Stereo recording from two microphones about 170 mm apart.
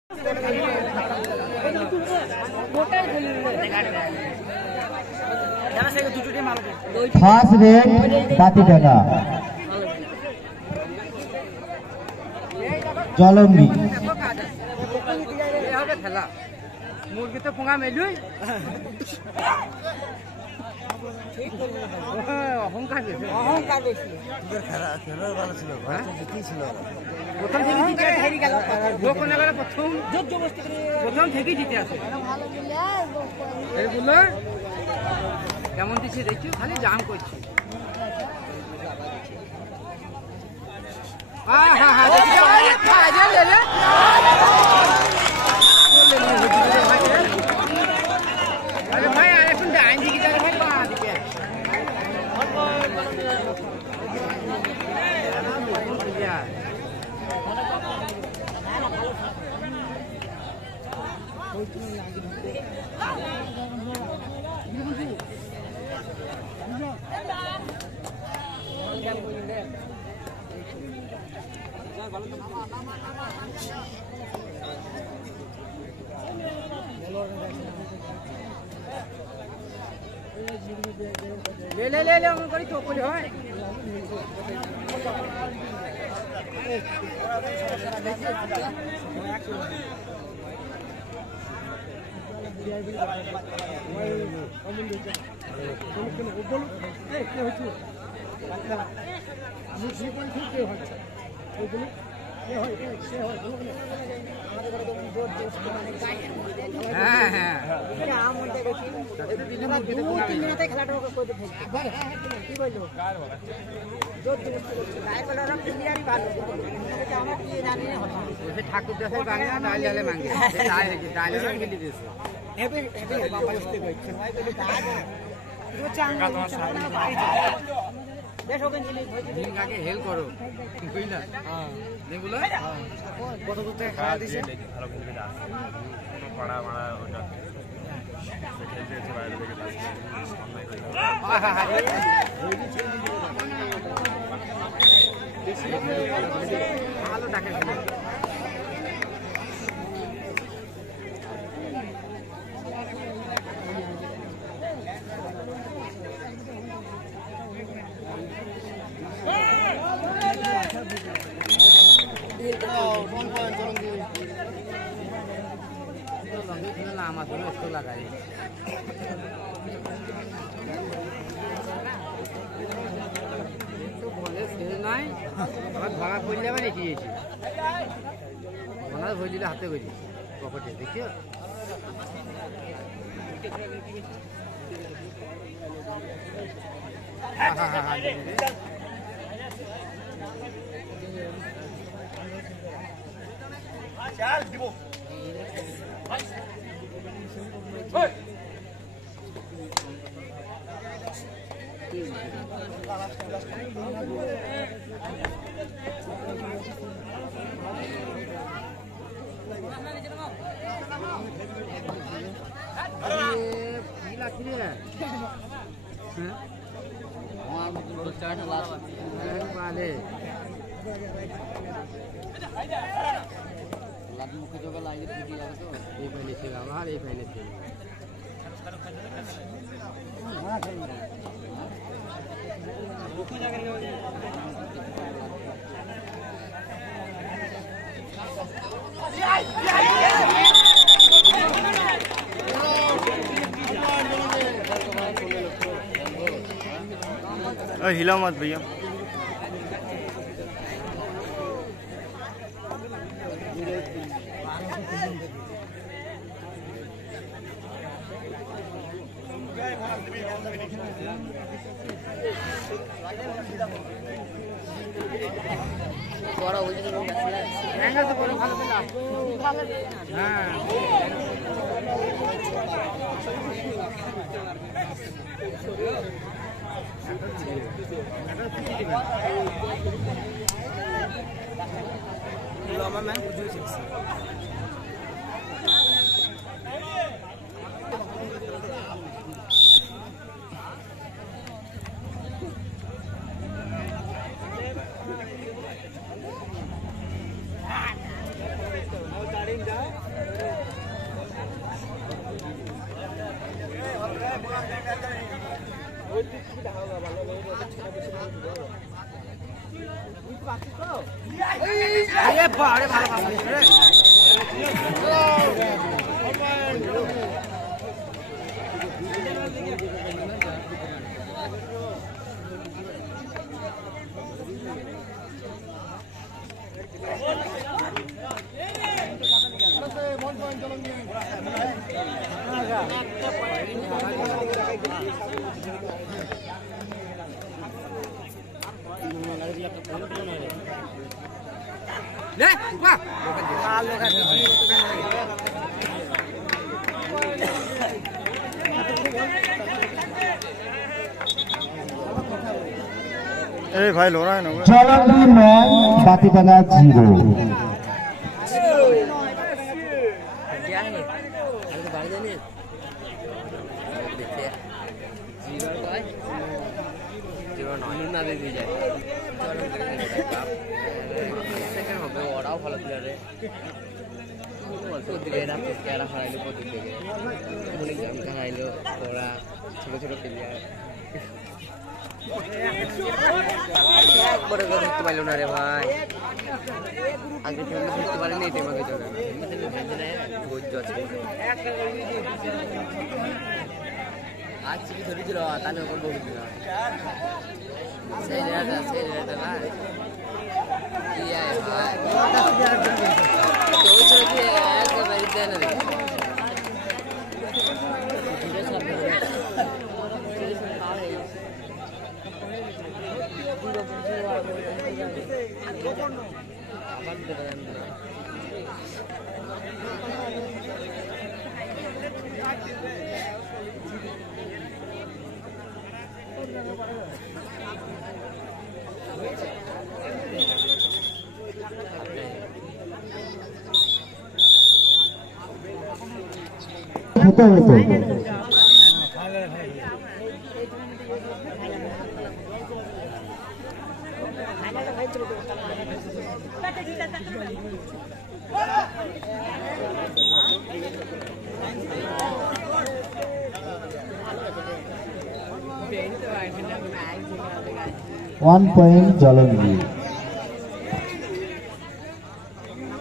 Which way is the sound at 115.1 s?
60° left (ahead or behind).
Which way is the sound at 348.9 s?
50° left (ahead or behind).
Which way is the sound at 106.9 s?
30° left (ahead or behind).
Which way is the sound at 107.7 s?
60° left (ahead or behind).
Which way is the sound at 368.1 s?
55° right (ahead or behind).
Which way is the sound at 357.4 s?
40° left (ahead or behind).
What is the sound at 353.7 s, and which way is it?
A man's voice, 15° right (ahead or behind).